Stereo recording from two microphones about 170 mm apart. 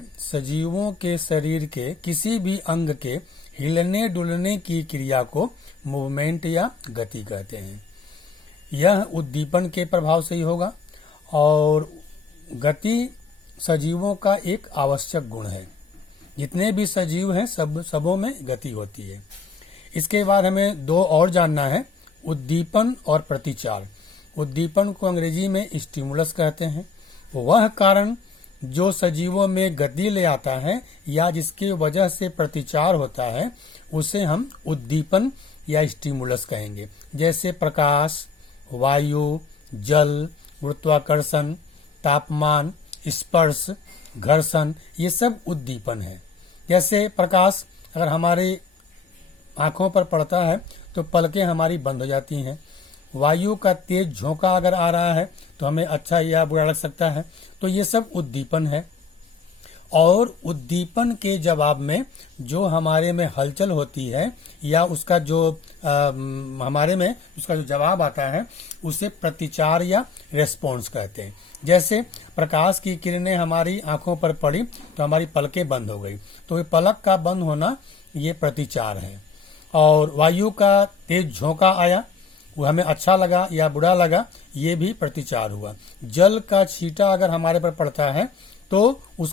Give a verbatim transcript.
सजीवों के शरीर के किसी भी अंग के हिलने डुलने की क्रिया को मूवमेंट या गति कहते हैं। यह उद्दीपन के प्रभाव से ही होगा और गति सजीवों का एक आवश्यक गुण है। जितने भी सजीव हैं सब सबों में गति होती है। इसके बाद हमें दो और जानना है, उद्दीपन और प्रतिचार। उद्दीपन को अंग्रेजी में स्टिमुलस कहते हैं। वह कारण जो सजीवों में गति ले आता है या जिसकी वजह से प्रतिचार होता है उसे हम उद्दीपन या स्टिमुलस कहेंगे। जैसे प्रकाश, वायु, जल, गुरुत्वाकर्षण, तापमान, स्पर्श, घर्षण, ये सब उद्दीपन है। जैसे प्रकाश अगर हमारी आंखों पर पड़ता है तो पलकें हमारी बंद हो जाती हैं। वायु का तेज झोंका अगर आ रहा है तो हमें अच्छा या बुरा लग सकता है। तो ये सब उद्दीपन है। और उद्दीपन के जवाब में जो हमारे में हलचल होती है या उसका जो आ, हमारे में उसका जो जवाब आता है उसे प्रतिचार या रेस्पॉन्स कहते हैं। जैसे प्रकाश की किरणें हमारी आंखों पर पड़ी तो हमारी पलकें बंद हो गई, तो ये पलक का बंद होना ये प्रतिचार है। और वायु का तेज झोंका आया, वो हमें अच्छा लगा या बुरा लगा, ये भी प्रतिचार हुआ। जल का छींटा अगर हमारे पर पड़ता है तो उस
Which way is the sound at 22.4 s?
30° left (ahead or behind).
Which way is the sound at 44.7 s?
35° left (ahead or behind).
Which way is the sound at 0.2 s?
30° left (ahead or behind).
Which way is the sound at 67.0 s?
45° left (ahead or behind).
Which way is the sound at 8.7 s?
30° left (ahead or behind).